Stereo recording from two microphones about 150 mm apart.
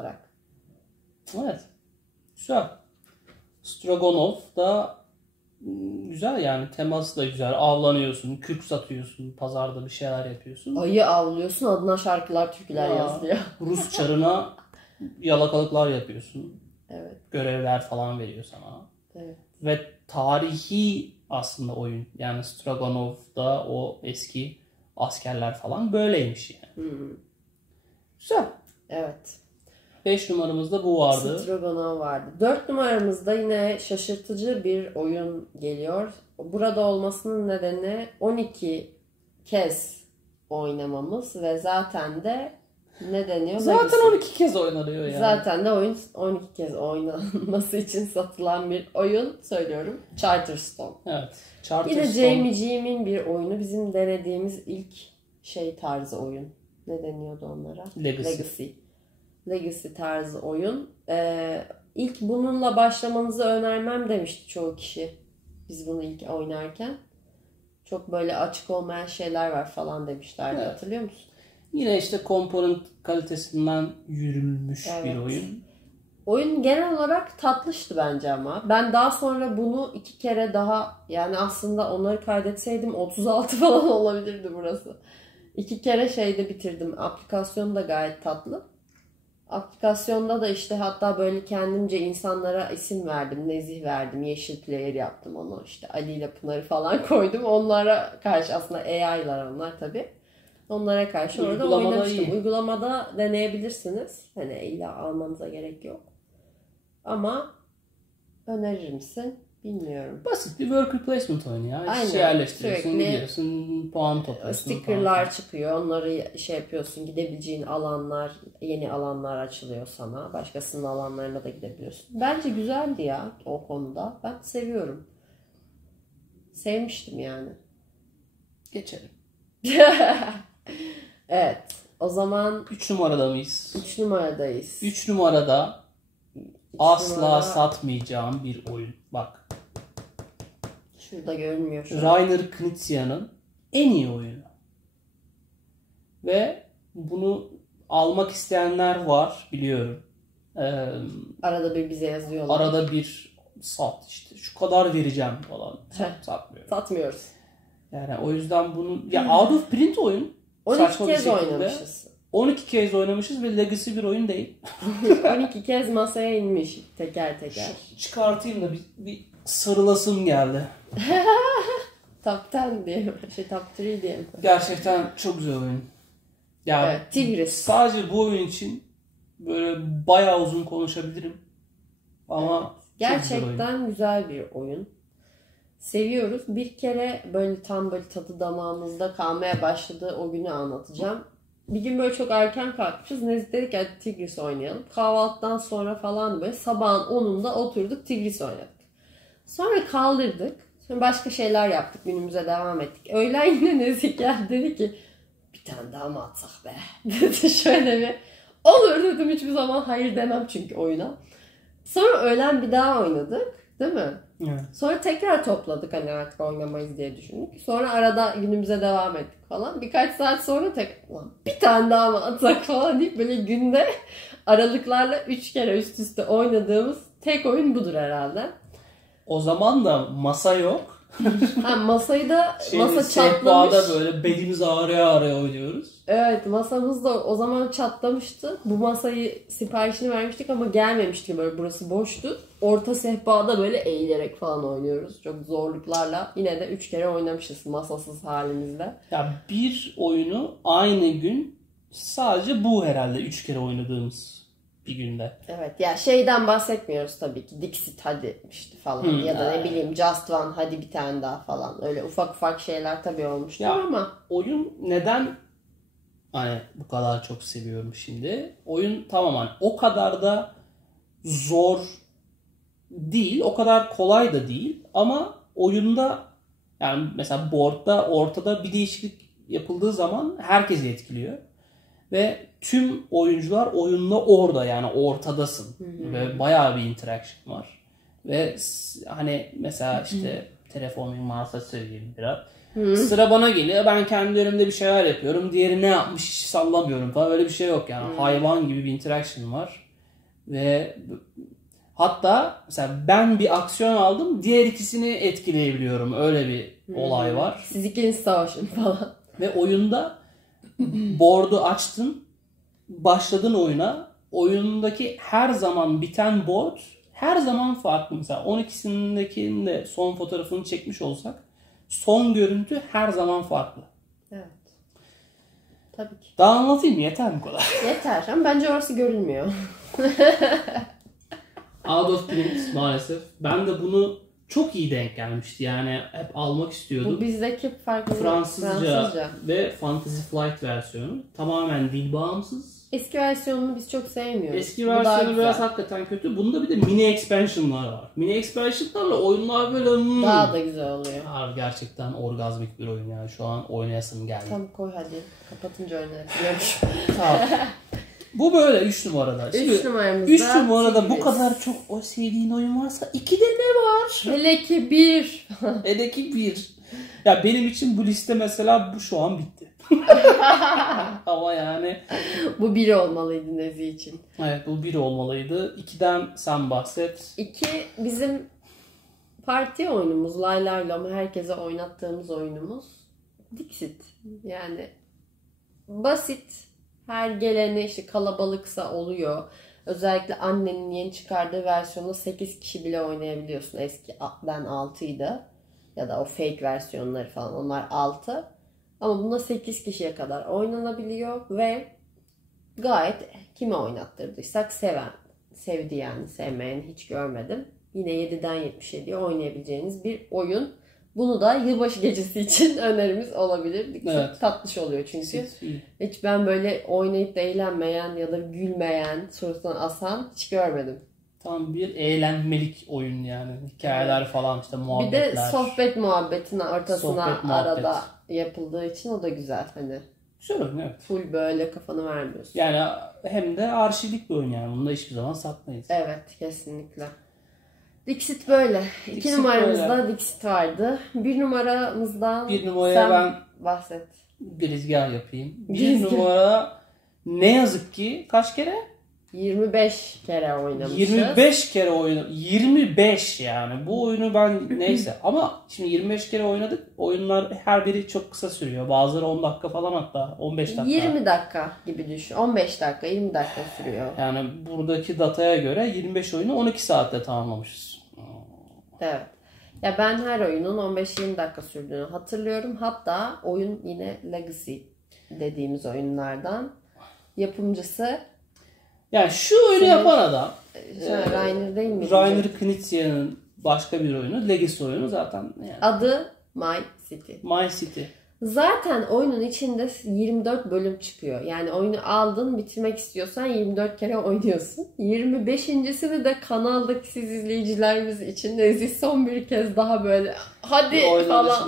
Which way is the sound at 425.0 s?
10° right (ahead or behind).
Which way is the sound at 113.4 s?
20° left (ahead or behind).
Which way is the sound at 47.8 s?
15° right (ahead or behind).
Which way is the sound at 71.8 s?
25° left (ahead or behind).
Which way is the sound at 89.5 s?
10° right (ahead or behind).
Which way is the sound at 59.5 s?
10° right (ahead or behind).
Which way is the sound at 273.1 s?
20° left (ahead or behind).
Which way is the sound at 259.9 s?
5° right (ahead or behind).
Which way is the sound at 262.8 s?
5° right (ahead or behind).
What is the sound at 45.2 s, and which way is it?
Speech, 10° right (ahead or behind).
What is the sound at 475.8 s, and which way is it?
Speech, 5° right (ahead or behind).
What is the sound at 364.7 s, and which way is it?
Speech, 10° right (ahead or behind).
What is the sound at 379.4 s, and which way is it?
Speech, 10° right (ahead or behind).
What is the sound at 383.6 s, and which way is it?
Speech, 10° right (ahead or behind).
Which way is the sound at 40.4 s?
5° right (ahead or behind).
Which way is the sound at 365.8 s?
25° left (ahead or behind).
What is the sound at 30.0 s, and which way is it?
Speech, 25° left (ahead or behind).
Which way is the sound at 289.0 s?
20° left (ahead or behind).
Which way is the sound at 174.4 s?
20° left (ahead or behind).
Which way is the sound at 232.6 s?
15° left (ahead or behind).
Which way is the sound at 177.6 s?
20° left (ahead or behind).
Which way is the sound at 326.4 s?
20° left (ahead or behind).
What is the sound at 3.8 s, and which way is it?
Speech, 25° left (ahead or behind).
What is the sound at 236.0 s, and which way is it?
Speech, 10° right (ahead or behind).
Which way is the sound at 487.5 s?
20° left (ahead or behind).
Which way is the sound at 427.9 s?
10° right (ahead or behind).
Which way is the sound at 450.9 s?
15° left (ahead or behind).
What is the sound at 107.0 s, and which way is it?
Speech, 15° right (ahead or behind).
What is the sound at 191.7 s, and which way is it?
Speech, 10° right (ahead or behind).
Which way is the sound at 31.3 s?
15° right (ahead or behind).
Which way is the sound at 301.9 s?
20° left (ahead or behind).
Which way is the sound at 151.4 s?
10° right (ahead or behind).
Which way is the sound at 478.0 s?
10° right (ahead or behind).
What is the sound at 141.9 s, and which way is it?
A man's voice, 20° left (ahead or behind).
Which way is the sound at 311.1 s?
20° left (ahead or behind).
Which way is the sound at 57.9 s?
25° left (ahead or behind).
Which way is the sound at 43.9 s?
20° left (ahead or behind).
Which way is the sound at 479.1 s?
25° left (ahead or behind).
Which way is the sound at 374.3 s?
20° left (ahead or behind).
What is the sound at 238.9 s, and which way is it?
Speech, 10° right (ahead or behind).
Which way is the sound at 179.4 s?
20° left (ahead or behind).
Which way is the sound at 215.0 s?
10° right (ahead or behind).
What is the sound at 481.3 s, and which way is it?
Speech, 5° right (ahead or behind).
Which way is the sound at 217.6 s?
10° right (ahead or behind).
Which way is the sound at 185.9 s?
15° right (ahead or behind).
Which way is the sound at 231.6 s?
10° right (ahead or behind).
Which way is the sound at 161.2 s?
20° left (ahead or behind).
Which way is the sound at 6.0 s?
25° left (ahead or behind).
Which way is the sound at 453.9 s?
25° left (ahead or behind).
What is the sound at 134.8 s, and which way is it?
A man's voice, 20° left (ahead or behind).